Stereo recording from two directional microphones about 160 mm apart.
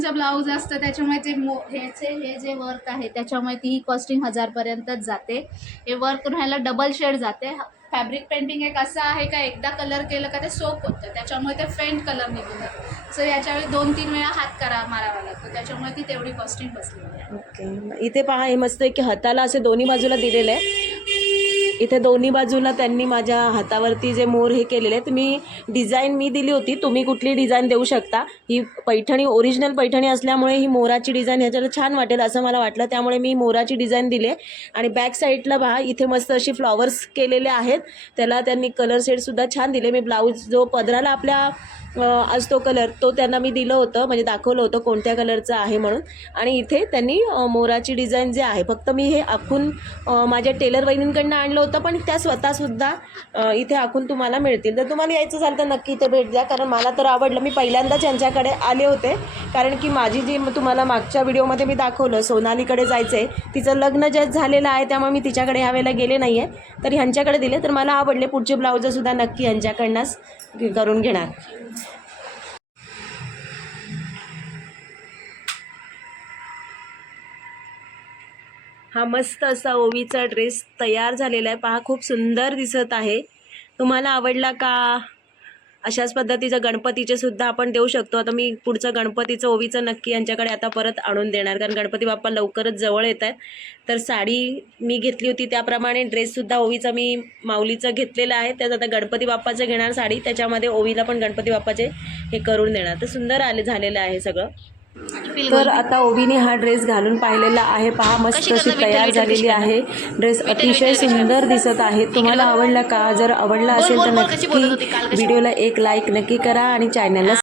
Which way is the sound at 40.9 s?
70° right (ahead or behind).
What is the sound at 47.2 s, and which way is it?
A woman's voice, 70° right (ahead or behind).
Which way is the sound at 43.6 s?
60° right (ahead or behind).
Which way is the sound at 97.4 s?
35° right (ahead or behind).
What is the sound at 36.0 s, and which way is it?
A woman's voice, 80° right.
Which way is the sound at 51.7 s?
60° right (ahead or behind).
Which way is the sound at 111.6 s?
50° right (ahead or behind).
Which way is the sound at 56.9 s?
10° right (ahead or behind).